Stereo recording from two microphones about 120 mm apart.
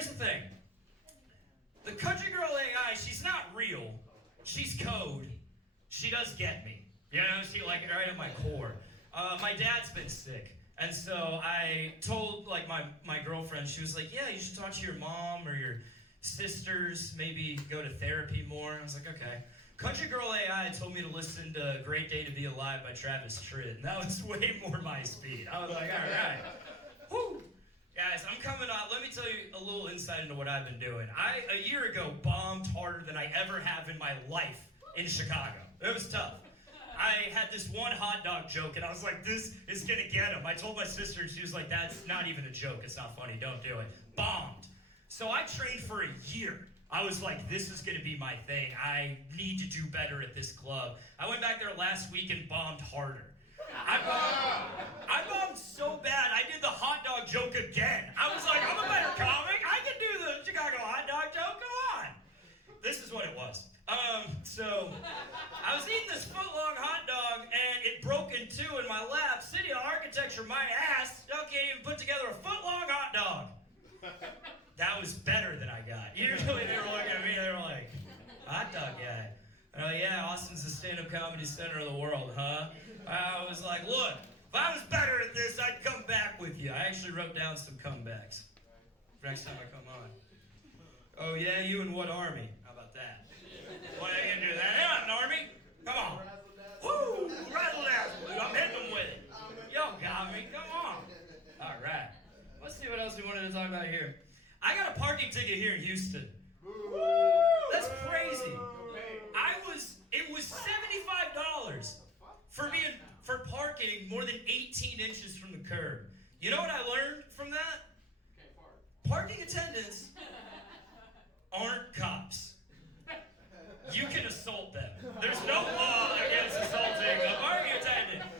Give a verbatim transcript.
Here's the thing. The Country Girl A I, she's not real. She's code. She does get me. You know, she like right at my core. Uh, my dad's been sick. And so I told like my, my girlfriend, she was like, yeah, you should talk to your mom or your sisters, maybe go to therapy more. I was like, okay. Country Girl A I told me to listen to Great Day to Be Alive by Travis Tritt, and that was way more my speed. I was like, all right. Whew. Guys, I'm coming out. Let me tell you a little insight into what I've been doing. I, a year ago, bombed harder than I ever have in my life in Chicago. It was tough. I had this one hot dog joke, and I was like, this is going to get him. I told my sister, and she was like, that's not even a joke. It's not funny. Don't do it. Bombed. So I trained for a year. I was like, this is going to be my thing. I need to do better at this club. I went back there last week and bombed harder. I bombed, I bombed so bad, I did the hot dog joke again. I was like, I'm a better comic. I can do the Chicago hot dog joke. Come on. This is what it was. Um, so I was eating this foot-long hot dog, and it broke in two in my lap. City of Architecture, my ass. Y'all can't even put together a foot-long hot dog. That was better than I got. Usually they were looking at me, they were like, hot dog guy. And I'm like, yeah, Austin's the stand-up comedy center of the world, huh? I was like, look, if I was better at this, I'd come back with you. I actually wrote down some comebacks for next time I come on. Oh yeah, you in what army? How about that? What are you gonna do that? Yeah, an army? Come on. Woo! Razzle dazzle. I'm hitting them with it. Y'all got me. Come on. All right. Let's see what else we wanted to talk about here. I got a parking ticket here in Houston. That's crazy. I was, it was seventy-five dollars for being, for parking more than eighteen inches from the curb. You know what I learned from that? Parking attendants aren't cops. You can assault them. There's no law against assaulting a parking attendant.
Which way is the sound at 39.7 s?
20° right (ahead or behind).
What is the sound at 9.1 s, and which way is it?
A man's voice, 20° right (ahead or behind).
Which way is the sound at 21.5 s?
20° right (ahead or behind).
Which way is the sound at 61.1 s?
20° right (ahead or behind).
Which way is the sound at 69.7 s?
20° right (ahead or behind).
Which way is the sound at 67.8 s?
20° right (ahead or behind).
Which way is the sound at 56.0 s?
20° right (ahead or behind).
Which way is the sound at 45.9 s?
20° right (ahead or behind).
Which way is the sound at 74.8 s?
20° right (ahead or behind).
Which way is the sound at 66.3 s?
20° right (ahead or behind).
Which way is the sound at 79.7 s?
20° right (ahead or behind).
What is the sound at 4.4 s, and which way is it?
A man's voice, 20° right (ahead or behind).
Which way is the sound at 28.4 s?
20° right (ahead or behind).